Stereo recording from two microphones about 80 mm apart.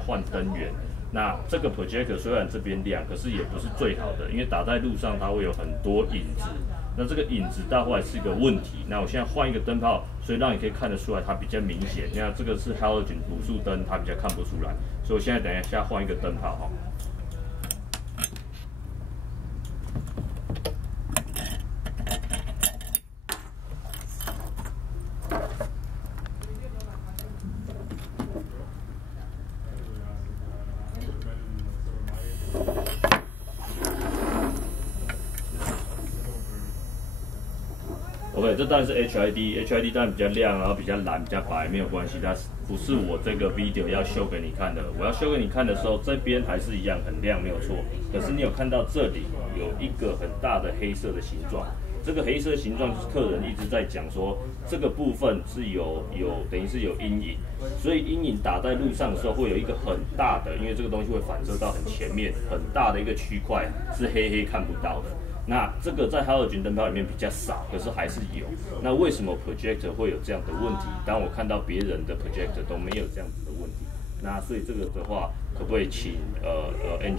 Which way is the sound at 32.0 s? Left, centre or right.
Right.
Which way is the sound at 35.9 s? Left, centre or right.
Right.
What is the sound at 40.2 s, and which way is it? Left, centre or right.
Speech, centre.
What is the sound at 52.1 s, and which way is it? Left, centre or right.
Speech, right.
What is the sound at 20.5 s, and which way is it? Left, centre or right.
Tick-tock, centre.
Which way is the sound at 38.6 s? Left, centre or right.
Right.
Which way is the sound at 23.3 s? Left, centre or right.
Centre.